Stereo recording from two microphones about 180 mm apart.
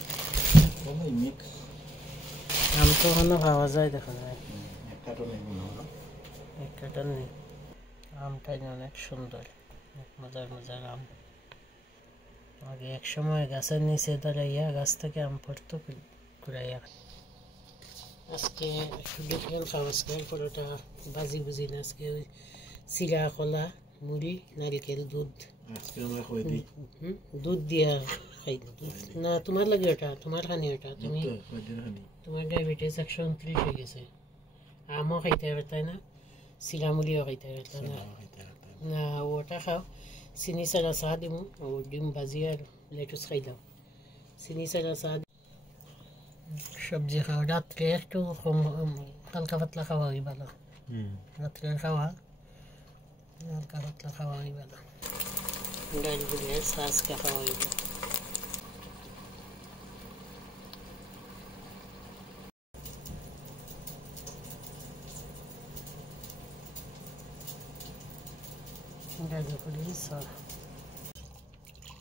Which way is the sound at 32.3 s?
65° left (ahead or behind).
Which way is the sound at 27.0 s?
70° left (ahead or behind).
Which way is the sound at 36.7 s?
40° left (ahead or behind).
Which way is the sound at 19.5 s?
65° left (ahead or behind).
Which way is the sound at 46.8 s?
5° left (ahead or behind).